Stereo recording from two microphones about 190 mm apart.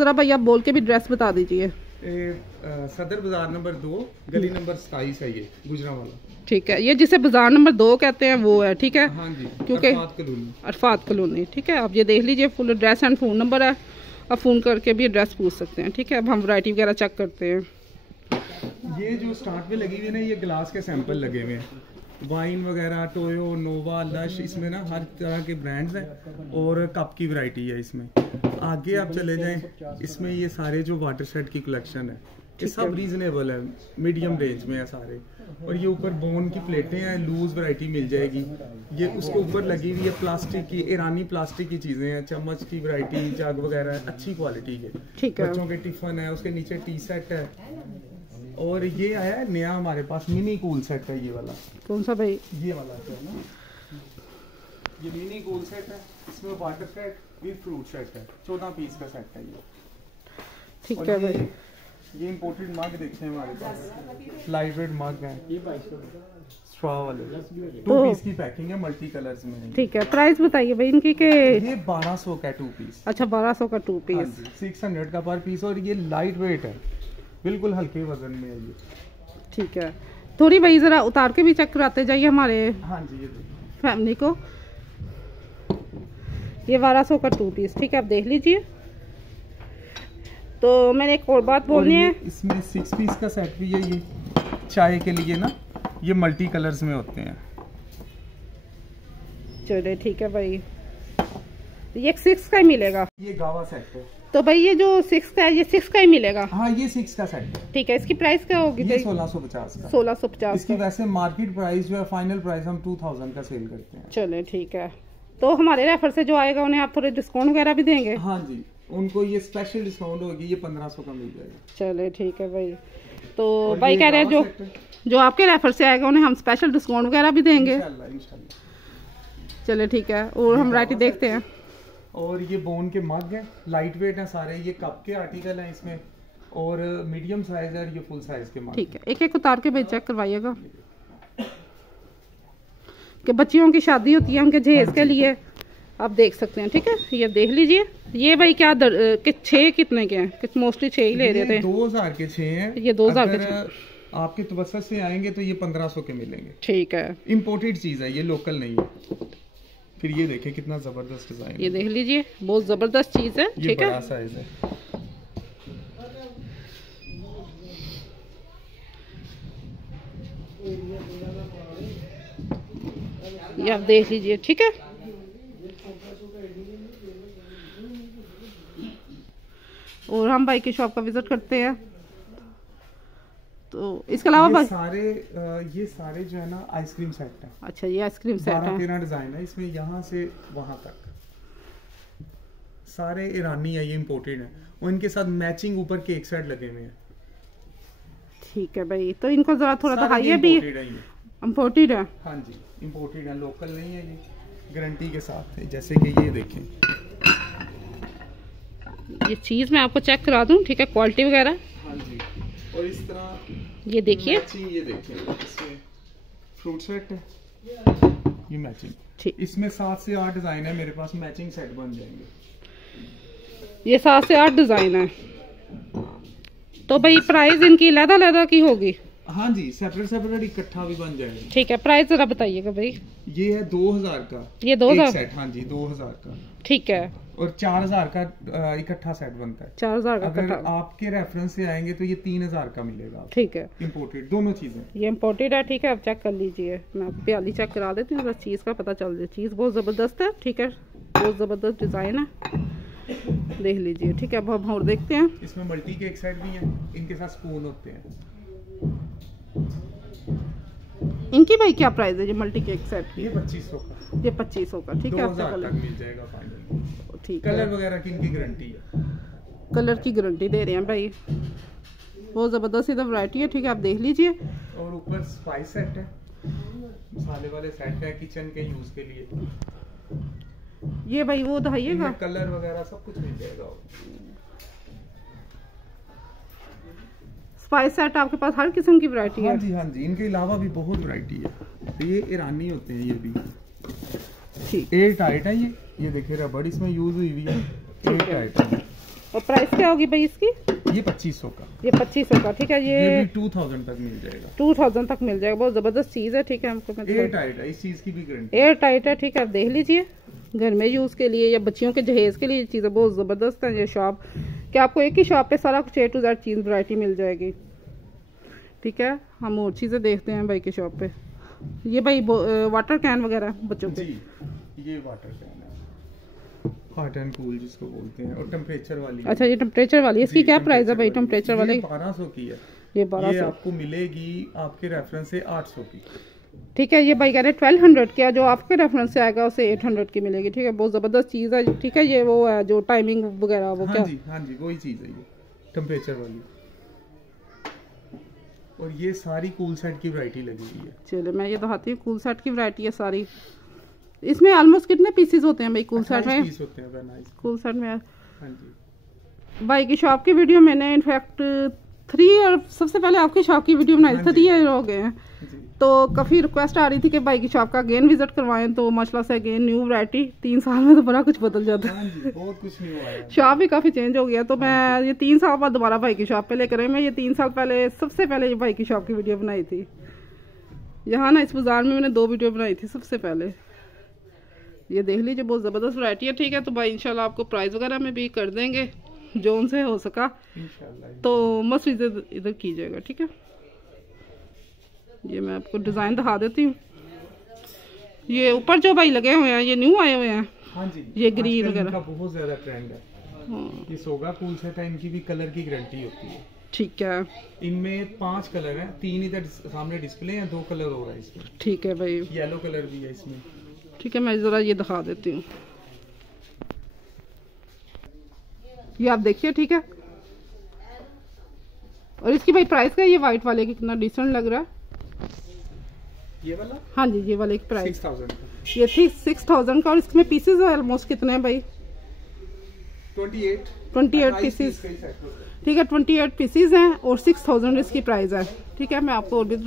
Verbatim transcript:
जरा भाई आप बोल के भी ड्रेस बता दीजिए। सदर बाजार नंबर दो गली नंबर सताईस है ये गुजरांवाला। ठीक है, ये जिसे बाजार नंबर दो कहते हैं वो है। ठीक है, हाँ जी, क्योंकि अरफात कॉलोनी। ठीक है, आप ये देख लीजिए full address and phone number है, आप फ़ोन करके भी एड्रेस पूछ सकते हैं। ठीक है, अब हम वैरायटी वगैरह चेक करते हैं। ये जो स्टार्ट पे लगी हुई है ना, ये ग्लास के सैंपल लगे हुए हैं, वाइन वगैरह, टोयो, नोवा, लश, इसमें ना हर तरह के ब्रांड्स हैं और कप की वैरायटी है इसमें। आगे आप चले जाएं, इसमें ये सारे जो वाटर सेट की कलेक्शन है ये सब रीजनेबल है, मीडियम रेंज में है सारे। और ये ऊपर बोन की प्लेटें हैं, लूज वैरायटी मिल जाएगी। ये उसके ऊपर लगी हुई है प्लास्टिक की, ईरानी प्लास्टिक की चीजें हैं, चम्मच की वैरायटी, जग वगैरह है, अच्छी क्वालिटी के। बच्चों के टिफिन है, उसके नीचे टी सेट है। और ये आया है नया हमारे पास मिनी कूल सेट है, ये वाला। कौन सा भाई? ये वाला है ना, ये मिनी कूल सेट है, इसमें water set with fruit set है, चौदह पीस का सेट है ये। ठीक है भाई, ये इंपोर्टेड मग देखते हैं हमारे पास, लाइट वेट मग है, स्ट्रॉ वाले, टू पीस की पैकिंग है, मल्टी कलर्स में। ठीक है, प्राइस बताइए भाई इनकी के? ये बारह सौ का टू पीस। अच्छा, बारह सौ का टू पीस, सिक्स हंड्रेड का पर पीस। और ये लाइट वेट है, बिल्कुल हल्के वजन में है ये। ठीक है, थोड़ी भाई जरा उतार के भी चेक कराते जाइए हमारे हाँ जी ये फैमिली को। ये बारह सौ का टू पीस। ठीक है, आप देख लीजिए। तो मैंने एक और बात बोलनी है, इसमें सिक्स पीस का सेट भी है, ये चाय के लिए ना, ये मल्टी कलर्स में होते हैं। चलिए ठीक है भाई, ये एक सिक्स का ही मिलेगा। ये गावा सेट है। तो भाई ये जो सिक्स का है, ये सिक्स का ही मिलेगा? हाँ, ये सिक्स का सेट है। ठीक है, इसकी प्राइस क्या होगी? ये सोलह सौ पचास का। सोलह सौ पचास। इसकी वैसे मार्केट प्राइस जो है, फाइनल प्राइस हम टू थाउजेंड का सेल करते हैं। चले ठीक है, तो हमारे रेफर से जो आएगा उन्हें आप थोड़े डिस्काउंट वगैरह भी देंगे? हाँ जी, उनको ये स्पेशल डिस्काउंट होगी, ये पंद्रह सौ का मिल जाएगा। चले ठीक है भाई, तो भाई कह रहे हैं जो जो आपके रेफर से आएगा उन्हें हम स्पेशल डिस्काउंट वगैरह भी देंगे। इंशाल्लाह इंशाल्लाह। चले ठीक है, और हम वैरायटी देखते हैं। और ये बोन के मग हैं, लाइट वेट हैं सारे, ये कप के आर्टिकल हैं इसमें, और मीडियम साइज है, ये फुल साइज के मग। ठीक है, एक एक उतार के भाई चेक करवाइएगा कि बच्चियों की शादी होती है उनके जहेज के लिए आप देख सकते हैं। ठीक है, ये देख लीजिए। ये भाई क्या दर, कि छः कितने के हैं? मोस्टली छः ही ले रहे थे। दो हजार के छः हैं। ये दो हजार के आपके तवस्सुत से आएंगे तो ये पंद्रह सौ के मिलेंगे। ठीक है, इम्पोर्टेड चीज है, ये लोकल नहीं है। फिर ये देखिए कितना जबरदस्त डिजाइन, ये देख लीजिए, बहुत जबरदस्त चीज है। ठीक है, बड़ा साइज है। ये आप देख लीजिए। ठीक है, और हम भाई की शॉप का विजिट करते हैं। तो इसके अलावा ये सारे आ, ये सारे जो है ना आइसक्रीम सेट है। अच्छा, ये आइसक्रीम सेट है, तेरह डिजाइन है इसमें, यहाँ से वहां तक सारे ईरानी है, ये इम्पोर्टेड है, और इनके साथ मैचिंग ऊपर केक सेट लगे हुए हैं। ठीक है भाई, तो इनको जरा थोड़ा सा हाई भी इम्पोर्टेड है। हाँ जी, इम्पोर्टेड है, लोकल नहीं है, ये गारंटी के साथ है। जैसे कि ये देखें, ये चीज मैं आपको चेक करा दूं। ठीक है, क्वालिटी वगैरह। हाँ जी, और इस तरह ये देखिए, ये देखिए, इसमें फ्रूट सेट है, ये मैचिंग। ठीक, इसमें सात से आठ डिजाइन है मेरे पास, मैचिंग सेट बन जाएंगे। ये सात से आठ डिजाइन है। तो भाई प्राइस इनकी अलग अलग की होगी? हाँ जी, सेपरेट सेपरेट इकट्ठा भी बन जाएगा। ठीक है, प्राइस जरा बताइएगा भाई। ये है दो हजार का, ये दो हजार सेट। हाँ जी, दो हजार का। ठीक है, और चार हजार का इकट्ठा सेट बनता है। चार हजार का अगर आपके रेफरेंस से आएंगे तो ये तीन हजार का मिलेगा। ठीक है, इम्पोर्टेड दोनों चीजें। ये इम्पोर्टेड है। ठीक है, अब चेक कर लीजिए, मैं प्याली चेक करा देती हूँ, बस चीज का पता चल जाए। चीज बहुत जबरदस्त है। ठीक है, बहुत जबरदस्त डिजाइन है, देख लीजिए। ठीक है, अब हम और देखते हैं। इसमें मल्टी के एक सेट भी है, इनके साथ स्पून होते हैं। इनकी भाई क्या प्राइस है? ये मल्टी केक सेट ये पच्चीस सौ का। ये पच्चीस सौ का। ठीक है, आपको कलर मिल जाएगा फाइनल। ठीक है, कलर वगैरह की इनकी गारंटी है। कलर की गारंटी दे रहे हैं भाई, बहुत जबरदस्त इधर वैरायटी है। ठीक है, आप देख लीजिए। और ऊपर स्पाइस सेट है, मसाले वाले सेट है किचन के यूज के लिए। ये भाई वो दिखाइएगा, कलर वगैरह सब कुछ मिल जाएगा। स्पाइस सेट आपके पास हर किस्म की वैरायटी है। हाँ जी, हाँ जी, इनके अलावा भी बहुत वैरायटी है। तो ये ईरानी होते हैं, ये भी ठीक एयर टाइट है। ये ये देखिए रबड़ इसमें यूज हुई हुई है, एयर टाइट है। और प्राइस क्या होगी भाई इसकी? ये पच्चीस सौ का। ये पच्चीस सौ का। ठीक है, ये, ये भी टू थाउजेंड तक मिल जाएगा। टू थाउजेंड तक मिल जाएगा, बहुत जबरदस्त चीज है। ठीक है, हमको एयर टाइट है, इस चीज की भी गारंटी एयर टाइट है। ठीक है, आप देख लीजिए, घर में यूज के लिए या बच्चियों के जहेज के लिए चीजें बहुत जबरदस्त है। ये शॉप क्या आपको एक ही शॉप पे सारा कुछ ए टू जेड चीज वैरायटी मिल जाएगी। ठीक है, हम और चीजें देखते हैं भाई की शॉप पे। ये भाई वाटर कैन वगैरह बच्चों के, ये वाटर कैन है, हॉट एंड कूल जिसको बोलते हैं, और टेम्परेचर वाली। अच्छा, ये टेम्परेचर वाली, इसकी क्या प्राइस है भाई? टेम्परेचर वाली बारह सौ की है। ये बारह सौ आपको मिलेगी आपके रेफरेंस से आठ सौ की। ठीक है, ये भाई कह रहे ट्वेल्व हंड्रेड की, जो आपके रेफरेंस से आएगा उसे एट हंड्रेड की मिलेगी। ठीक है, बहुत जबरदस्त चीज है। ठीक है, ये वो है जो टाइमिंग वगैरह वो। हाँ क्या? जी, हाँ जी, वही चीज है ये टेम्परेचर वाली। और ये सारी कूल सेट की वैरायटी लगी हुई है। चलिए मैं ये दिखाती हूँ, कूल सेट की वैरायटी है सारी। इसमें ऑलमोस्ट कितने पीसेस होते हैं भाई कूल सेट में? पीस होते हैं कूल सेट में। हाँ जी, भाई की शॉप की वीडियो मैंने इनफैक्ट थ्री और सबसे पहले आपकी शॉप की वीडियो बनाई थी, थ्री ईयर हो गए हैं। तो काफ़ी रिक्वेस्ट आ रही थी कि भाई की शॉप का अगेन विजिट करवाएं, तो माशाल्लाह से अगेन न्यू वैरायटी। तीन साल में तो बड़ा कुछ बदल जाता है, बहुत कुछ न्यू आया, शॉप भी काफ़ी चेंज हो गया। तो मैं ये तीन साल बाद दोबारा भाई की शॉप पे लेकर आई। मैं ये तीन साल पहले सबसे पहले ये भाई की शॉप की वीडियो बनाई थी यहाँ ना, इस बाजार में मैंने दो वीडियो बनाई थी सबसे पहले। ये देख लीजिए, बहुत ज़बरदस्त वैरायटी है। ठीक है, तो भाई इंशाल्लाह आपको प्राइस वगैरह में भी कर देंगे जो उनसे हो सका, तो मस्त विजिट इधर कीजिएगा। ठीक है, ये मैं आपको डिज़ाइन दिखा देती हूँ। ये ऊपर जो भाई लगे हुए हैं ये न्यू आए हुए हैं। हाँ जी, ये ग्रीन वगैरह का बहुत ज़्यादा ट्रेंड है। हाँ, ये सोगा कूल सेट है, इनकी भी कलर की गारंटी होती है। ठीक है, इनमें पांच कलर हैं, तीन इधर सामने डिस्प्ले हैं, दो कलर हो रहा है इसमें। ठीक है भाई, येलो कलर भी है इसमें। ठीक है, मैं ज़रा ये दिखा देती हूँ, ये आप देखिए। ठीक है, और इसकी भाई प्राइस का, ये वाइट वाले की कितना डिसेंट लग रहा है ये वाला? हाँ जी, ये वाले की प्राइस सिक्स थाउजेंड ये थी सिक्स थाउजेंड का। और इसमें पीसेस ऑलमोस्ट कितने हैं भाई? Twenty eight twenty eight pieces. ठीक है, ट्वेंटी एट पीसेस हैं और सिक्स थाउजेंड इसकी प्राइस है। ठीक है, मैं आपको और भी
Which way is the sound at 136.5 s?
45° left (ahead or behind).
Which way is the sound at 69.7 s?
15° left (ahead or behind).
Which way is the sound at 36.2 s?
90° left.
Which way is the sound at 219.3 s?
60° left (ahead or behind).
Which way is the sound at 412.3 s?
60° left (ahead or behind).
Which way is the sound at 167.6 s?
40° left (ahead or behind).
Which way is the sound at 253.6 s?
10° left (ahead or behind).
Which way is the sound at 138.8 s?
15° left (ahead or behind).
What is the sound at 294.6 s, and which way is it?
Speech, 15° left (ahead or behind).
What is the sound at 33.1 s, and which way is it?
Speech, 90° left.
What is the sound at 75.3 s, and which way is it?
Speech, 5° right (ahead or behind).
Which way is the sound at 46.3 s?
90° left.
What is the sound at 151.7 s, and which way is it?
A man's voice, 60° left (ahead or behind).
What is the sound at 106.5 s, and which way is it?
Speech, 20° right (ahead or behind).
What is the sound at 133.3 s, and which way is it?
Speech, 65° left (ahead or behind).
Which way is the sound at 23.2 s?
85° left.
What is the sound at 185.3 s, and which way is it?
Speech, 50° left (ahead or behind).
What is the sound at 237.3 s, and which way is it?
Speech, 45° left (ahead or behind).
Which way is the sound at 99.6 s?
10° left (ahead or behind).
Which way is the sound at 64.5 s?
10° left (ahead or behind).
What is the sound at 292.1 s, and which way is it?
Speech, 55° left (ahead or behind).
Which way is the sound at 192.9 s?
90° left.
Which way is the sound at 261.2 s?
20° left (ahead or behind).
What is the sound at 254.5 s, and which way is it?
Speech, 10° left (ahead or behind).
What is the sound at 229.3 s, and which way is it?
Speech, 50° left (ahead or behind).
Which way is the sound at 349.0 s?
80° left.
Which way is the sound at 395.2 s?
10° left (ahead or behind).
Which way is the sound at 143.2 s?
20° left (ahead or behind).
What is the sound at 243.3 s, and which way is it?
Speech, 15° left (ahead or behind).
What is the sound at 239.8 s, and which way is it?
Speech, 15° left (ahead or behind).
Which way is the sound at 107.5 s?
5° left (ahead or behind).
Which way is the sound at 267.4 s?
90° left.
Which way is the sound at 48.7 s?
90° left.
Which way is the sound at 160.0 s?
50° left (ahead or behind).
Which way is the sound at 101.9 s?
10° left (ahead or behind).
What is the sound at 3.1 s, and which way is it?
Speech, 90° left.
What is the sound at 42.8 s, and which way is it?
Speech, 90° left.